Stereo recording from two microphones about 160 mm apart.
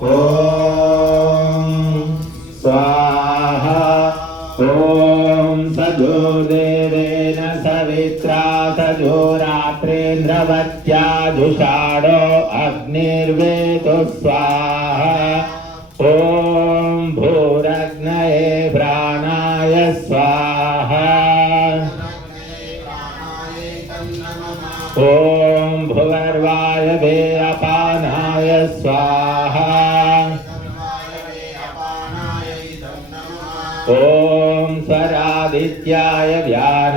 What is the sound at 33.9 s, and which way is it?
Mantra, 65° right (ahead or behind).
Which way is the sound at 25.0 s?
60° right (ahead or behind).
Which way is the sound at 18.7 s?
65° right (ahead or behind).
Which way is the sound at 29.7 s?
60° right (ahead or behind).